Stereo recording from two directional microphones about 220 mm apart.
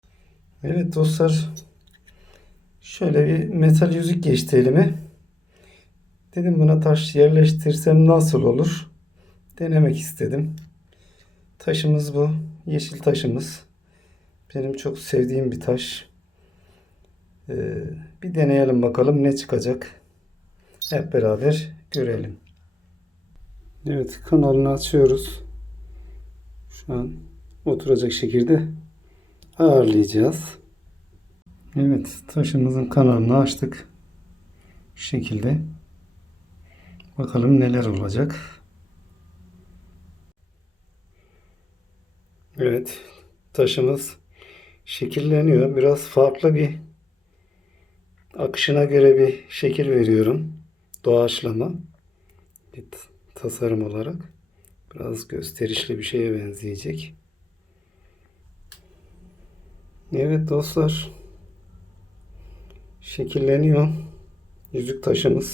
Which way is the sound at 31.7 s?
15° right (ahead or behind).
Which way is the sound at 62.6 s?
10° right (ahead or behind).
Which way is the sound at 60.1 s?
10° right (ahead or behind).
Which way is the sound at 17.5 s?
15° right (ahead or behind).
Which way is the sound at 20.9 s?
Centre (ahead or behind).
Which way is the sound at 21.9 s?
Centre (ahead or behind).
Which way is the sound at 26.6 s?
10° right (ahead or behind).